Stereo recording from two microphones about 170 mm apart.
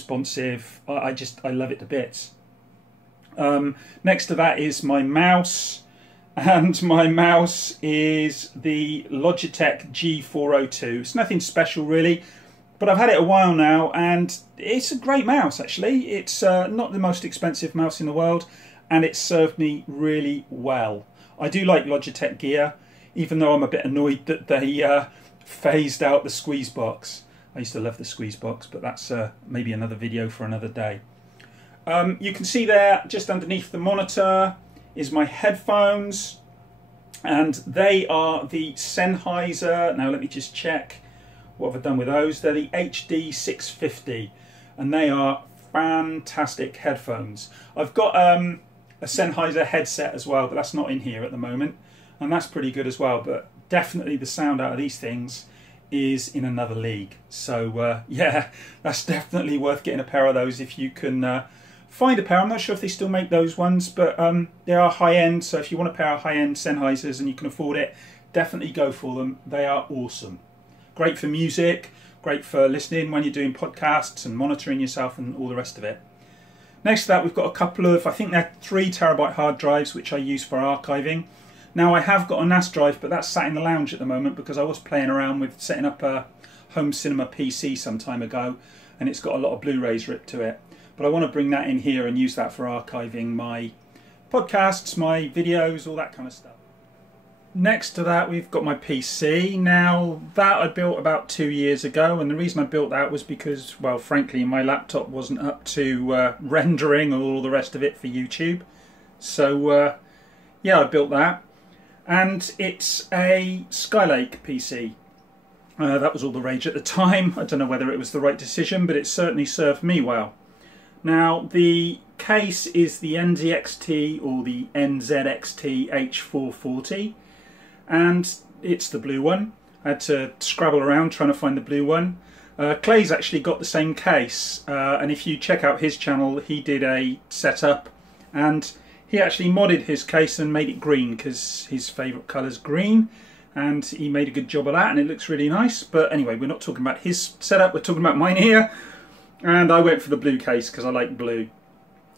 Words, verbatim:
responsive. I, I just, I love it to bits. Um, next to that is my mouse, and my mouse is the Logitech G four oh two. It's nothing special really, but I've had it a while now, and it's a great mouse actually. It's uh, not the most expensive mouse in the world, and it's served me really well. I do like Logitech gear, even though I'm a bit annoyed that they uh, phased out the squeeze box. I used to love the squeeze box, but that's uh, maybe another video for another day. Um, you can see there, just underneath the monitor, is my headphones, and they are the Sennheiser. Now let me just check what have I done with those. They're the H D six fifty, and they are fantastic headphones. I've got um, a Sennheiser headset as well, but that's not in here at the moment, and that's pretty good as well, but definitely the sound out of these things is in another league. So uh, yeah, that's definitely worth getting a pair of those if you can uh, find a pair. I'm not sure if they still make those ones, but um, they are high-end, so if you want a pair of high-end Sennheisers and you can afford it, definitely go for them. They are awesome. Great for music, great for listening when you're doing podcasts and monitoring yourself and all the rest of it. Next to that, we've got a couple of, I think they're three terabyte hard drives, which I use for archiving. Now I have got a N A S drive, but that's sat in the lounge at the moment because I was playing around with setting up a home cinema P C some time ago, and it's got a lot of Blu-rays ripped to it. But I want to bring that in here and use that for archiving my podcasts, my videos, all that kind of stuff. Next to that, we've got my P C. Now that I built about two years ago, and the reason I built that was because, well, frankly, my laptop wasn't up to uh, rendering or all the rest of it for YouTube. So uh, yeah, I built that. And it's a Skylake P C. Uh, that was all the rage at the time. I don't know whether it was the right decision, but it certainly served me well. Now the case is the N Z X T or the N Z X T H four forty, and it's the blue one. I had to scrabble around trying to find the blue one. Uh, Clay's actually got the same case, uh, and if you check out his channel, he did a setup, and he actually modded his case and made it green because his favourite colour is green, and he made a good job of that, and it looks really nice. But anyway, we're not talking about his setup, we're talking about mine here, and I went for the blue case because I like blue.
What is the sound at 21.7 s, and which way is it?
Speech, centre (ahead or behind).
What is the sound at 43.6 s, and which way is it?
Speech, centre (ahead or behind).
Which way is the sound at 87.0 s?
Centre (ahead or behind).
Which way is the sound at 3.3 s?
10° right (ahead or behind).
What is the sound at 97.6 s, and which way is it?
Speech, centre (ahead or behind).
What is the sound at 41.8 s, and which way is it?
Speech, 5° right (ahead or behind).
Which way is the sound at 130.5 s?
5° right (ahead or behind).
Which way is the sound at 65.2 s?
Centre (ahead or behind).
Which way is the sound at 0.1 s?
5° right (ahead or behind).